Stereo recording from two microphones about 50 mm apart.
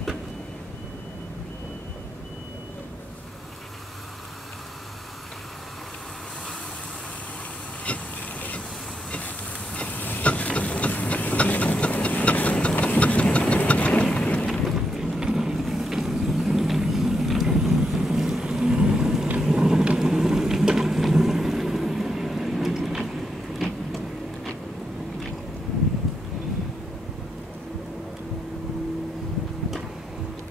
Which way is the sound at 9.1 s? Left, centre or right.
Left.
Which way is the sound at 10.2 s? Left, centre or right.
Left.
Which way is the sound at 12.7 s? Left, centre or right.
Left.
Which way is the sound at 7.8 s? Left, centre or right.
Left.